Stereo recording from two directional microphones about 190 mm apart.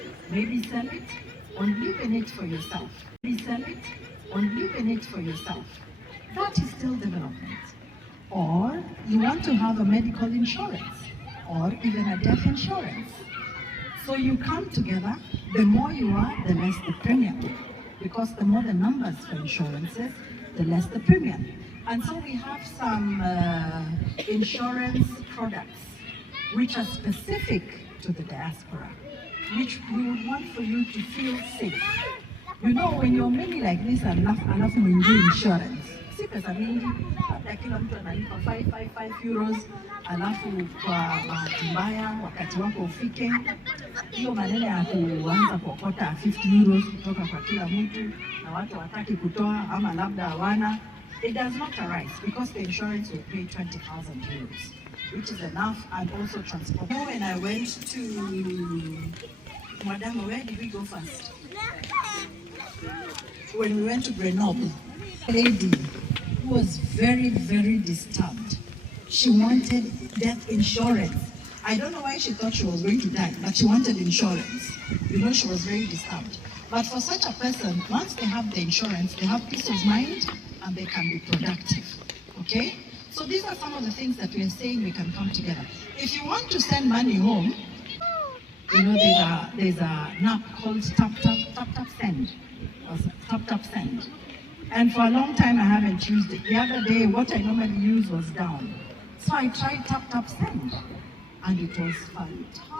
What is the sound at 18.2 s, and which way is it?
Speech, 15° right (ahead or behind).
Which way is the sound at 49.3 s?
10° right (ahead or behind).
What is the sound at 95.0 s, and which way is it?
A man's voice, 5° right (ahead or behind).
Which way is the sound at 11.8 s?
15° right (ahead or behind).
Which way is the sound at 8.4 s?
5° left (ahead or behind).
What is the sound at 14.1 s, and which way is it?
Speech, 15° right (ahead or behind).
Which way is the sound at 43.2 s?
15° right (ahead or behind).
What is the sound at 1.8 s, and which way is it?
Speech, 15° right (ahead or behind).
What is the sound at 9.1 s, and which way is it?
Speech, 15° right (ahead or behind).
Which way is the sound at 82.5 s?
15° right (ahead or behind).